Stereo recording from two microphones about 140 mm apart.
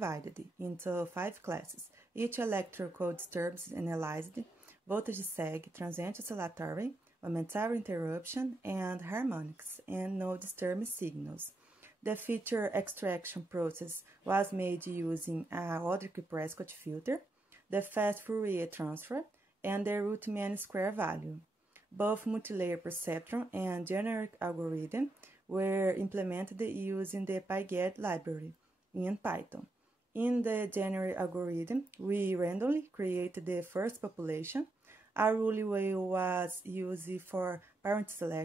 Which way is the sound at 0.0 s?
20° right (ahead or behind).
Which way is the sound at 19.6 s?
15° right (ahead or behind).